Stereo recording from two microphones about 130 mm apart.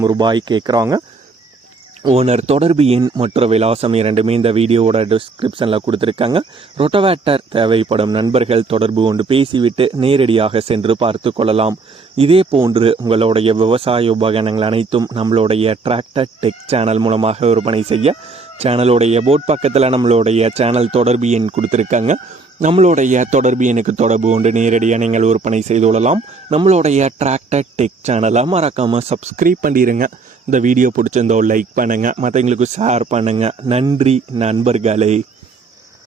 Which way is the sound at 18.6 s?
50° right (ahead or behind).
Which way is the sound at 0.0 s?
35° right (ahead or behind).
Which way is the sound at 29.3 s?
90° right.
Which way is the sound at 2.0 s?
55° right (ahead or behind).